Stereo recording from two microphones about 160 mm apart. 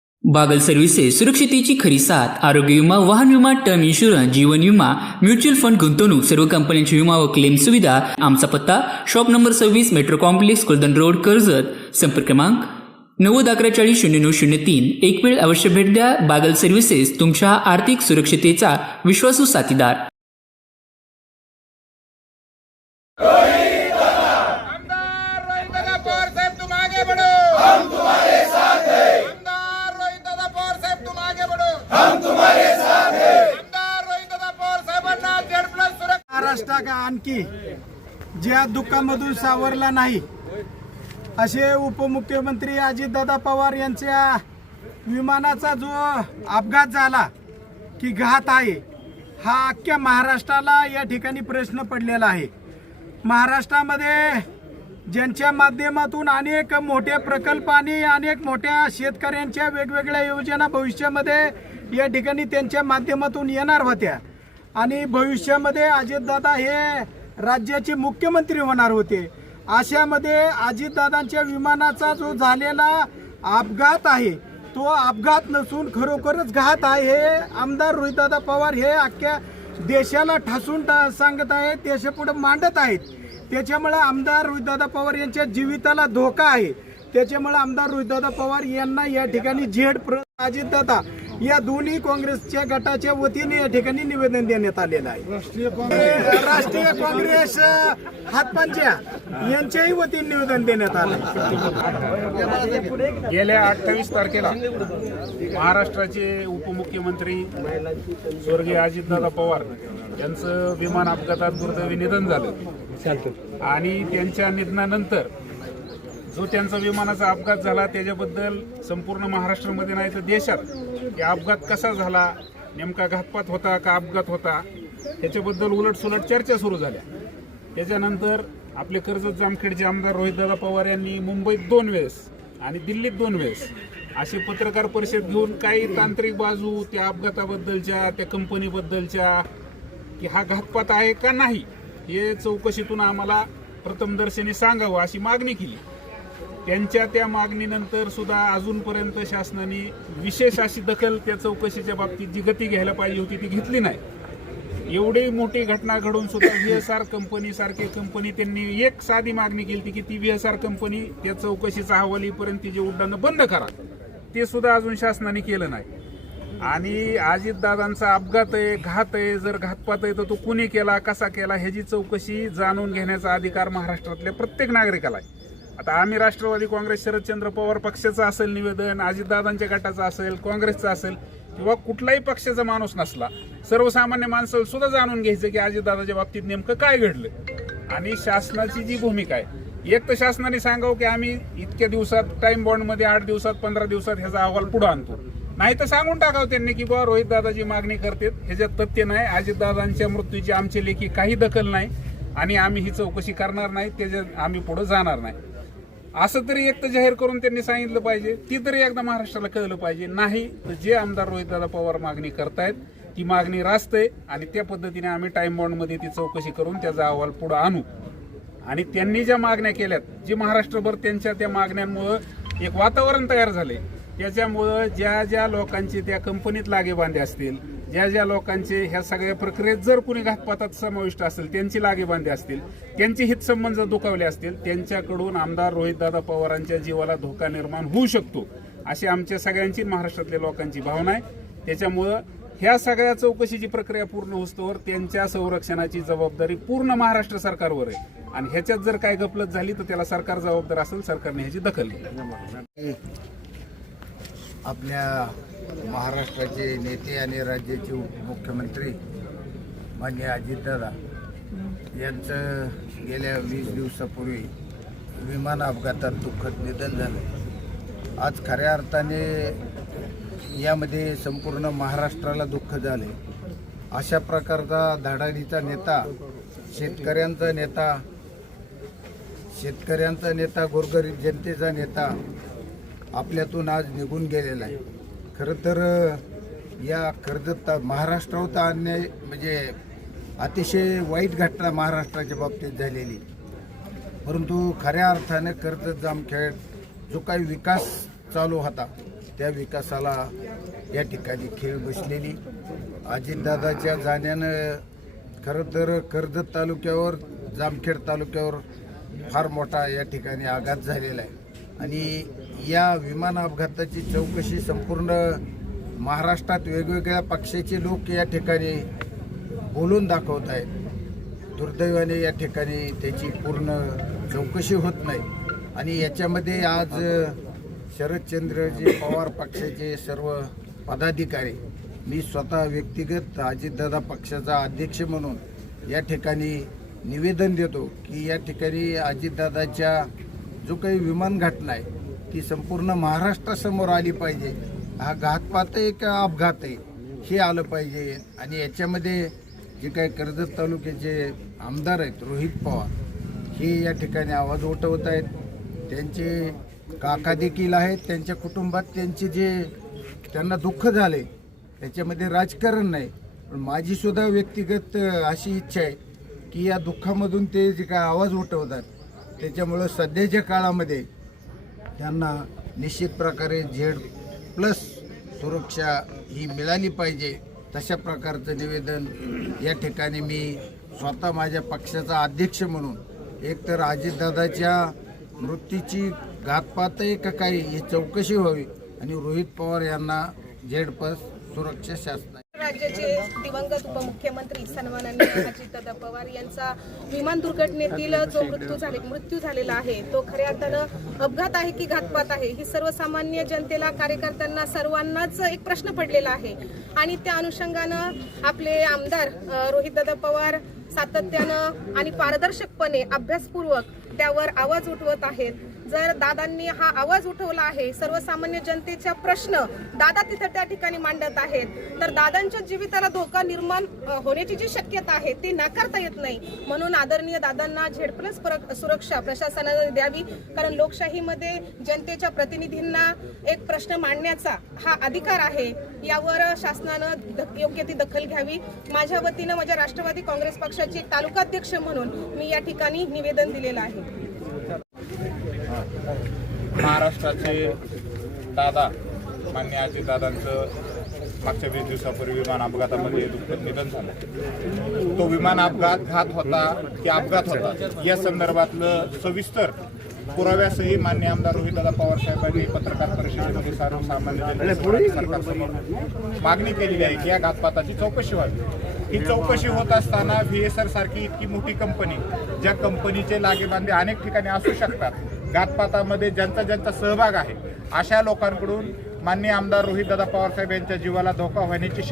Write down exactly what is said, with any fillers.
Bagal services सुरक्षितेची खरी साथ। आरोग्य विमा, वाहन विमा, टर्म इन्शुरन्स, जीवन विमा, म्युच्युअल फंड, गुंतवणूक, सर्व कंपन्यांची विमा व क्लेम सुविधा। आमचा पत्ता शॉप नंबर सव्वीस, metro complex, Kuldan road, Karjat. संपर्क क्रमांक नव्वद अकरा चाळीस शून्य नऊ शून्य तीन। एक वेळ अवश्य भेट द्या। बागल सर्व्हिसेस, तुमच्या आर्थिक सुरक्षितेचा विश्वासू साथीदार। महाराष्ट्र का आणखी ज्या दुःखामधून सावरला नाही असे उपमुख्यमंत्री अजितदादा पवार यांच्या विमानाचा जो अपघात झाला की घात आहे हा अख्ख्या महाराष्ट्राला या ठिकाणी प्रश्न पडलेला आहे। महाराष्ट्रामध्ये ज्यांच्या माध्यमातून अनेक मोठे प्रकल्प आणि अनेक मोठ्या शेतकऱ्यांच्या वेगवेगळ्या योजना भविष्यामध्ये या ठिकाणी त्यांच्या माध्यमातून येणार होत्या आणि भविष्यामध्ये अजितदादा हे राज्याचे मुख्यमंत्री होणार होते। अशामध्ये अजितदादांच्या विमानाचा जो झालेला अपघात आहे तो अपघात नसून खरोखरच घात आहे। हे आमदार रोहितदादा पवार हे अख्ख्या देशाला ठासून सांगत आहेत, देशापुढे मांडत आहेत। त्याच्यामुळे आमदार रोहितदादा पवार यांच्या जीविताला धोका आहे। त्याच्यामुळे आमदार रोहितदादा पवार यांना या ठिकाणी झेड प्र अजितदादा या दोन्ही काँग्रेसच्या गटाच्या वतीने या ठिकाणी निवेदन देण्यात आलेलं आहे। राष्ट्रीय काँग्रेस हातपंच्या यांच्याही वतीने निवेदन देण्यात आलं। गेल्या अठ्ठावीस तारखेला महाराष्ट्राचे उपमुख्यमंत्री स्वर्गीय अजितदादा पवार यांचं विमान अपघातात दुर्दैवी निधन झालं आणि त्यांच्या निधनानंतर जो त्यांचा विमानाचा अपघात झाला त्याच्याबद्दल संपूर्ण महाराष्ट्रामध्ये नाही तर देशात या अपघात कसा झाला, नेमका घातपात होता का अपघात होता त्याच्याबद्दल उलटसुलट चर्चा सुरू झाल्या। त्याच्यानंतर आपले कर्जत जामखेडचे आमदार रोहितदादा पवार यांनी मुंबईत दोन वेळेस आणि दिल्लीत दोन वेळेस असे पत्रकार परिषद घेऊन काही तांत्रिक बाजू त्या अपघाताबद्दलच्या, त्या कंपनीबद्दलच्या की हा घातपात आहे का नाही हे चौकशीतून आम्हाला प्रथमदर्शनी सांगावं अशी मागणी केली। त्यांच्या त्या मागणीनंतर सुद्धा अजूनपर्यंत शासनाने विशेष अशी दखल त्या चौकशीच्या बाबतीत जी गती घ्यायला पाहिजे होती ती घेतली नाही। एवढी मोठी घटना घडून सुद्धा व्ही एस आर कंपनी सारखी कंपनी त्यांनी एक साधी मागणी केली की ती व्ही एस आर कंपनी त्या चौकशीचा अहवाल येईपर्यंत तिचे उड्डाणं बंद करा, ते सुद्धा अजून शासनाने केलं नाही। आणि अजितदादांचा अपघात आहे, घात आहे, जर घातपात आहे तर तो कुणी केला, कसा केला ह्याची चौकशी जाणून घेण्याचा अधिकार महाराष्ट्रातल्या प्रत्येक नागरिकाला आहे। आता आम्ही राष्ट्रवादी काँग्रेस शरदचंद्र पवार पक्षाचं असेल निवेदन, अजितदादांच्या गटाचं असेल, काँग्रेसचं असेल किंवा कुठलाही पक्षाचा माणूस नसला, सर्वसामान्य माणसाला सुद्धा जाणून घ्यायचं की अजितदादाच्या बाबतीत नेमकं काय घडलं आणि शासनाची जी भूमिका आहे। एक तर शासनाने सांगावं की आम्ही इतक्या दिवसात टाइम बॉन्डमध्ये आठ दिवसात पंधरा दिवसात ह्याचा अहवाल पुढे आणतो, नाही तर सांगून टाकावं त्यांनी की बाबा रोहितदादाची मागणी करतात ह्याच्यात तथ्य नाही, अजितदादांच्या मृत्यूची आमच्या लेखी काही दखल नाही आणि आम्ही ही चौकशी करणार नाही, त्याच्यात आम्ही पुढे जाणार नाही असं तरी एक तर जाहीर करून त्यांनी सांगितलं पाहिजे। ती तरी एकदा महाराष्ट्राला कळलं पाहिजे। नाही तर जे आमदार रोहितदादा पवार मागणी करतायत ती मागणी रास्त आहे आणि त्या पद्धतीने आम्ही टाइम बॉन्डमध्ये ती चौकशी करून त्याचा अहवाल पुढे आणू। आणि त्यांनी ज्या मागण्या केल्यात, जी महाराष्ट्रभर त्यांच्या त्या मागण्यांमुळं एक वातावरण तयार झाले, त्याच्यामुळं ज्या ज्या लोकांचे त्या कंपनीत लागेबांधे असतील, ज्या ज्या लोकांचे ह्या सगळ्या प्रक्रियेत जर कुणी घातपातात समाविष्ट असेल, त्यांची लागेबांधे असतील, त्यांचे हितसंबंध दुखावले असतील, त्यांच्याकडून आमदार रोहितदादा पवारांच्या जीवाला धोका निर्माण होऊ शकतो अशी आमच्या सगळ्यांची महाराष्ट्रातल्या लोकांची भावना आहे। त्याच्यामुळं ह्या सगळ्या चौकशीची प्रक्रिया पूर्ण होस्तोवर त्यांच्या संरक्षणाची जबाबदारी पूर्ण महाराष्ट्र सरकारवर आहे आणि ह्याच्यात जर काय गफलत झाली तर त्याला सरकार जबाबदार असेल, सरकारने ह्याची दखल घ्यावी। आपल्या महाराष्ट्राचे नेते आणि राज्याचे उपमुख्यमंत्री माननीय अजितदादा यांचं गेल्या वीस दिवसापूर्वी विमान अपघातात दुःखद निधन झालं। आज खऱ्या अर्थाने यामध्ये संपूर्ण महाराष्ट्राला दुःख झाले। अशा प्रकारचा धडाडीचा नेता, शेतकऱ्यांचा नेता शेतकऱ्यांचा नेता गोरगरीब जनतेचा नेता आपल्यातून आज निघून गेलेला आहे। खरं तर या कर्जत महाराष्ट्रावर अन्याय म्हणजे अतिशय वाईट घटना महाराष्ट्राच्या बाबतीत झालेली, परंतु खऱ्या अर्थाने कर्जत जामखेड जो काही विकास चालू होता त्या विकासाला या ठिकाणी खीळ बसलेली। अजितदादाच्या जाण्यानं खरं तर कर्जत तालुक्यावर, जामखेड तालुक्यावर फार मोठा या ठिकाणी आघात झालेला आहे आणि या विमान अपघाताची चौकशी संपूर्ण महाराष्ट्रात वेगवेगळ्या पक्षाचे लोक या ठिकाणी बोलून दाखवत आहेत। दुर्दैवाने या ठिकाणी त्याची पूर्ण चौकशी होत नाही आणि याच्यामध्ये आज शरदचंद्रजी पवार पक्षाचे सर्व पदाधिकारी, मी स्वतः व्यक्तिगत अजितदादा पक्षाचा अध्यक्ष म्हणून या ठिकाणी निवेदन देतो की या ठिकाणी अजितदादाच्या जो काही विमान घटना आहे ती संपूर्ण महाराष्ट्रासमोर आली पाहिजे। हा घातपात आहे का अपघात आहे हे आलं पाहिजे आणि याच्यामध्ये जे काही कर्जत तालुक्याचे आमदार आहेत रोहित पवार हे या ठिकाणी आवाज उठवत आहेत। त्यांचे काका देखील आहेत, त्यांच्या कुटुंबात त्यांचे जे त्यांना दुःख झाले त्याच्यामध्ये राजकारण नाही, पण माझीसुद्धा व्यक्तिगत अशी इच्छा आहे की या दुःखामधून ते जे काय आवाज उठवतात त्याच्यामुळं सध्याच्या काळामध्ये त्यांना निश्चित प्रकारे झेड प्लस सुरक्षा ही मिळाली पाहिजे। तशा प्रकारचं निवेदन या ठिकाणी मी स्वतः माझ्या पक्षाचा अध्यक्ष म्हणून एकतर अजितदादाच्या मृत्यूची घातपात आहे का काही ही चौकशी व्हावी आणि रोहित पवार यांना झेड प्लस सुरक्षा शासन राज्याचे दिवंगत उपमुख्यमंत्री सन्माननीय अजितदादा पवार यांचा विमान दुर्घटनेतील जो मृत्यू झाले मृत्यू झालेला आहे तो खऱ्या अर्थानं अपघात आहे की घातपात आहे ही सर्वसामान्य जनतेला, कार्यकर्त्यांना, सर्वांनाच एक प्रश्न पडलेला आहे आणि त्या अनुषंगानं आपले आमदार रोहितदादा पवार सातत्यानं आणि पारदर्शकपणे अभ्यासपूर्वक त्यावर आवाज उठवत आहेत। जर दादांनी हा आवाज उठवला आहे, सर्वसामान्य जनतेचा प्रश्न दादा तिथे त्या ठिकाणी मांडत आहेत, तर दादांच्या जीविताला धोका निर्माण होण्याची जी शक्यता आहे ती नाकारता येत नाही। म्हणून आदरणीय दादांना झेड प्लस सुरक्षा प्रशासनाने द्यावी, कारण लोकशाहीमध्ये जनतेच्या प्रतिनिधींना एक प्रश्न मांडण्याचा हा अधिकार आहे, यावर शासनानं योग्य ती दखल घ्यावी। माझ्या वतीनं माझ्या राष्ट्रवादी काँग्रेस पक्षाचे तालुकाध्यक्ष म्हणून मी या ठिकाणी निवेदन दिलेलं आहे। महाराष्ट्राचे दादा माननीय अजितदादांचं मागच्या वीस दिवसापूर्वी विमान अपघातामध्ये दुःखद निधन झालं। तो विमान अपघात घात होता की अपघात होता या संदर्भातलं सविस्तर पुराव्यासही मान्य आमदार रोहितदादा पवार साहेबांनी पत्रकार परिषदेमध्ये सर्वसामान्य सरकारसमोर मागणी केलेली आहे की या घातपाताची चौकशी व्हावी। ही चौकशी होत असताना व्ही एस आर सारखी इतकी मोठी कंपनी, ज्या कंपनीचे लागेबांधे अनेक ठिकाणी असू शकतात, घातपातामध्ये ज्यांचा ज्यांचा सहभाग आहे अशा लोकांकडून माननीय आमदार रोहितदादा पवार साहेब यांच्या जीवाला धोका होण्याची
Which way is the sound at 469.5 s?
35° left (ahead or behind).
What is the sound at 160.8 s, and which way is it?
A man's voice, 45° left (ahead or behind).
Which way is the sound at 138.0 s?
40° left (ahead or behind).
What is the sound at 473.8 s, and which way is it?
A man's voice, 5° left (ahead or behind).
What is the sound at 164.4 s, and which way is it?
Speech, 15° left (ahead or behind).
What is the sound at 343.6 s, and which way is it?
A man's voice, 10° left (ahead or behind).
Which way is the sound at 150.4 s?
40° left (ahead or behind).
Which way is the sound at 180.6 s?
45° left (ahead or behind).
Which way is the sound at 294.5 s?
15° left (ahead or behind).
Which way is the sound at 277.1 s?
10° left (ahead or behind).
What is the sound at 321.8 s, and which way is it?
A man's voice, 10° left (ahead or behind).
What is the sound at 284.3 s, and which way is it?
A man's voice, 15° left (ahead or behind).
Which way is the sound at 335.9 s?
10° left (ahead or behind).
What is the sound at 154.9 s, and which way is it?
Speech, 45° left (ahead or behind).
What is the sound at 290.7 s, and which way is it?
A man's voice, 15° left (ahead or behind).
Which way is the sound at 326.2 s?
10° left (ahead or behind).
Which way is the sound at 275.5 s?
45° left (ahead or behind).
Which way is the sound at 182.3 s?
40° left (ahead or behind).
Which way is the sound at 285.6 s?
40° left (ahead or behind).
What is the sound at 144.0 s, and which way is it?
Speech, 40° left (ahead or behind).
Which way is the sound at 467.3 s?
30° left (ahead or behind).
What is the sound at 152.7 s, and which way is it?
Speech, 40° left (ahead or behind).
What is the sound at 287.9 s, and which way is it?
A man's voice, 15° left (ahead or behind).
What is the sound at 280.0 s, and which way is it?
A man's voice, 45° left (ahead or behind).